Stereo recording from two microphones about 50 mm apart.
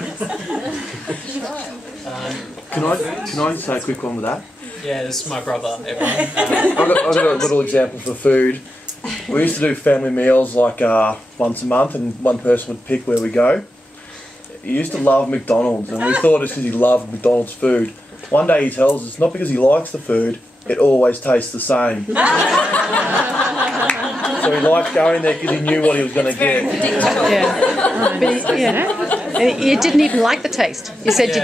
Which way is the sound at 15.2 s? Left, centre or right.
Centre.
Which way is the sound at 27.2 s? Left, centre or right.
Centre.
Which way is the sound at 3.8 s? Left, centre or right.
Left.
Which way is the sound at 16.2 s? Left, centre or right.
Left.